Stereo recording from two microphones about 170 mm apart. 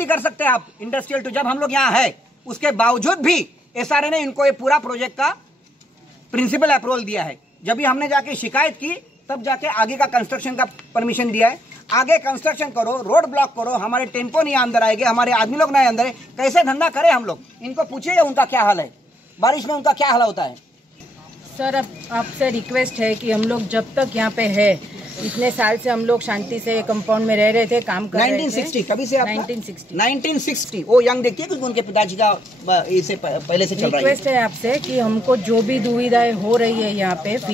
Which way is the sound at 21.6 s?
5° right (ahead or behind).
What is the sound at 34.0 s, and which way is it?
Speech, 10° right (ahead or behind).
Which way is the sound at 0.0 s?
10° left (ahead or behind).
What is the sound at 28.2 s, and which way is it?
Speech, 40° left (ahead or behind).